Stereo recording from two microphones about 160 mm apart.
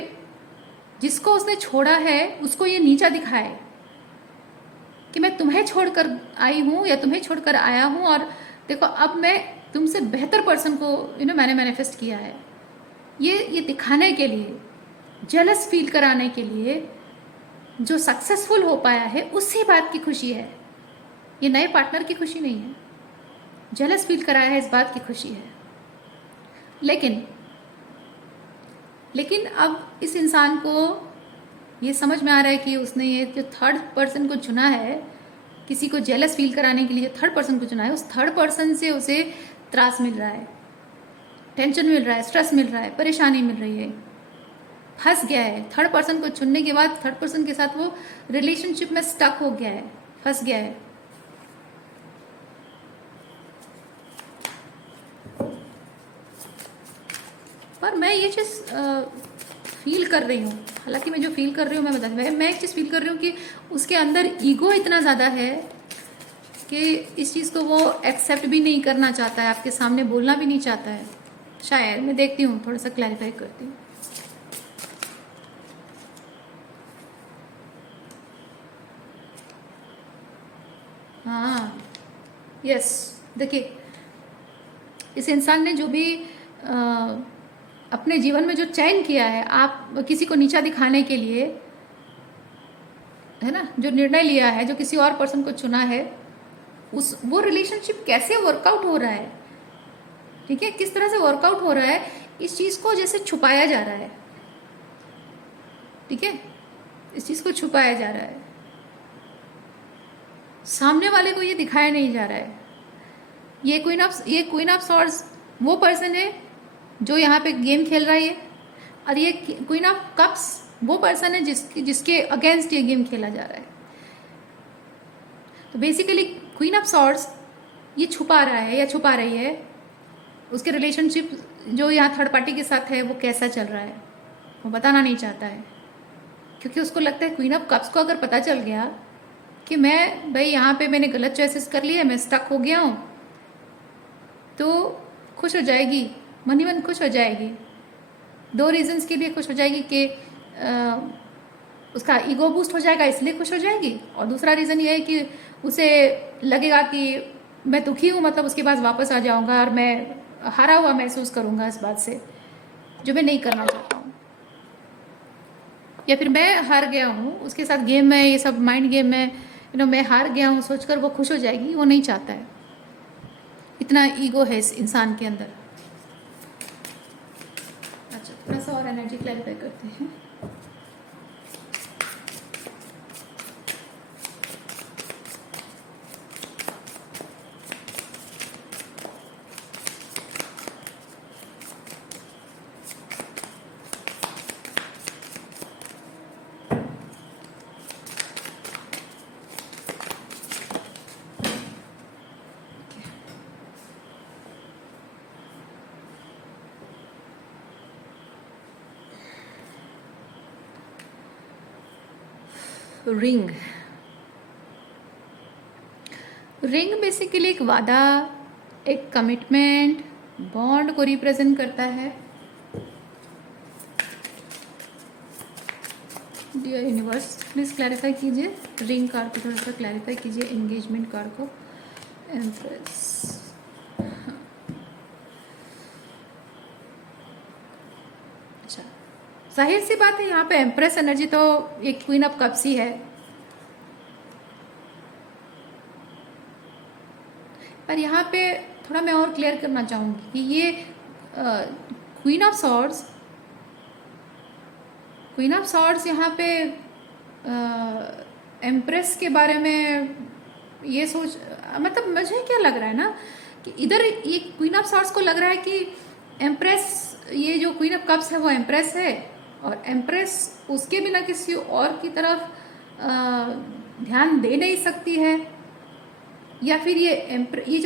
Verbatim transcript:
जिसको उसने छोड़ा है उसको ये नीचा दिखाए कि मैं तुम्हें छोड़कर आई हूँ या तुम्हें छोड़कर आया हूँ, और देखो अब मैं तुमसे बेहतर पर्सन को यू नो मैंने मैनिफेस्ट किया है। ये ये दिखाने के लिए, जेलस फील कराने के लिए, जो सक्सेसफुल हो पाया है उसी बात की खुशी है, ये नए पार्टनर की खुशी नहीं है। जेलस फील कराया है इस बात की खुशी है। लेकिन लेकिन अब इस इंसान को ये समझ में आ रहा है कि उसने ये जो थर्ड पर्सन को चुना है, किसी को जेलस फील कराने के लिए जो थर्ड पर्सन को चुना है, उस थर्ड पर्सन से उसे त्रास मिल रहा है, टेंशन मिल रहा है, स्ट्रेस मिल रहा है, परेशानी मिल रही है, फंस गया है। थर्ड पर्सन को चुनने के बाद थर्ड पर्सन के साथ वो रिलेशनशिप में स्टक हो गया है, फंस गया है। पर मैं ये चीज़ फील कर रही हूँ, हालांकि मैं जो फील कर रही हूँ मैं बता मैं मैं एक चीज़ फील कर रही हूँ कि उसके अंदर ईगो इतना ज़्यादा है कि इस चीज़ को वो एक्सेप्ट भी नहीं करना चाहता है, आपके सामने बोलना भी नहीं चाहता है। शायद मैं देखती हूँ, थोड़ा सा क्लैरिफाई करती हूँ। हाँ यस, देखिए इस इंसान ने जो भी आ, अपने जीवन में जो चयन किया है, आप किसी को नीचा दिखाने के लिए, है ना, जो निर्णय लिया है, जो किसी और पर्सन को चुना है, उस वो रिलेशनशिप कैसे वर्कआउट हो रहा है, ठीक है, किस तरह से वर्कआउट हो रहा है, इस चीज़ को जैसे छुपाया जा रहा है, ठीक है, इस चीज़ को छुपाया जा रहा है, सामने वाले को ये दिखाया नहीं जा रहा है। ये क्वीन ऑफ ये क्वीन ऑफ सॉर्ड्स वो पर्सन है जो यहाँ पे गेम खेल रहा है, और ये क्वीन ऑफ कप्स वो पर्सन है जिसके जिसके अगेंस्ट ये गेम खेला जा रहा है। तो बेसिकली क्वीन ऑफ सॉर्ड्स ये छुपा रहा है या छुपा रही है उसके रिलेशनशिप जो यहाँ थर्ड पार्टी के साथ है वो कैसा चल रहा है, वो बताना नहीं चाहता है, क्योंकि उसको लगता है क्वीन ऑफ कप्स को अगर पता चल गया कि मैं भाई यहाँ पे मैंने गलत चॉइसेस कर ली है, मैं स्टक हो गया हूँ, तो खुश हो जाएगी, मन ही मन खुश हो जाएगी। दो रीजंस के लिए खुश हो जाएगी कि आ, उसका ईगो बूस्ट हो जाएगा इसलिए खुश हो जाएगी, और दूसरा रीज़न ये है कि उसे लगेगा कि मैं दुखी हूँ, मतलब उसके पास वापस आ जाऊँगा और मैं हारा हुआ महसूस करूँगा इस बात से, जो मैं नहीं करना चाहता हूँ, या फिर मैं हार गया हूँ उसके साथ गेम में, ये सब माइंड गेम में, यू नो मैं हार गया हूँ सोचकर वो खुश हो जाएगी, वो नहीं चाहता है। इतना ईगो है इस इंसान के अंदर। अच्छा, थोड़ा सा और एनर्जी क्लैरिफाई करते हैं। रिंग रिंग बेसिकली एक वादा, एक कमिटमेंट, बॉन्ड को रिप्रेजेंट करता है। डियर यूनिवर्स प्लीज क्लैरिफाई कीजिए, रिंग कार्ड को थोड़ा सा क्लैरिफाई कीजिए, एंगेजमेंट कार्ड को। एम्प्रेस, अच्छा जाहिर सी बात है यहाँ पे एम्प्रेस एनर्जी तो एक क्वीन ऑफ कप्स ही है। पर यहाँ पे थोड़ा मैं और क्लियर करना चाहूँगी कि ये queen of swords queen of swords यहाँ पे एम्प्रेस के बारे में ये सोच, मतलब मुझे क्या लग रहा है ना कि इधर ये क्वीन ऑफ सॉर्ड्स को लग रहा है कि एम्प्रेस, ये जो क्वीन ऑफ कप्स है वो एम्प्रेस है, और एम्प्रेस उसके बिना किसी और की तरफ ध्यान दे नहीं सकती है, या फिर ये एम्प्रे ये जो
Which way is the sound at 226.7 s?
90° right.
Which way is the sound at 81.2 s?
90° right.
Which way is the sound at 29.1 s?
90° right.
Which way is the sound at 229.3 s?
40° right (ahead or behind).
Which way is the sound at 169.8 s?
90° right.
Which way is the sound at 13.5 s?
90° right.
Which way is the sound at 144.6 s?
90° right.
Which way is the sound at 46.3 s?
80° right.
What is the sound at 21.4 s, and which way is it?
A woman's voice, 90° right.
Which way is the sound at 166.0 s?
65° right (ahead or behind).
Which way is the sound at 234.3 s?
90° right.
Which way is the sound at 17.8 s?
90° right.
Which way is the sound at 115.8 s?
65° right (ahead or behind).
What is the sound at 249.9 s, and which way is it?
A woman's voice, 75° right (ahead or behind).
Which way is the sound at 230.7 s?
85° right.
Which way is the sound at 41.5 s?
85° right.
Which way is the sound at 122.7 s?
90° right.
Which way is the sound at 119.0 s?
85° right.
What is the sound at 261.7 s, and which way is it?
A woman's voice, 85° right.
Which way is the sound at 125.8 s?
90° right.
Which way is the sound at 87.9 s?
75° right (ahead or behind).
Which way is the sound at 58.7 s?
90° right.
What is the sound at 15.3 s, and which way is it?
A woman's voice, 85° right.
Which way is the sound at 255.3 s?
80° right.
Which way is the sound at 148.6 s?
75° right (ahead or behind).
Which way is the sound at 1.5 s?
90° right.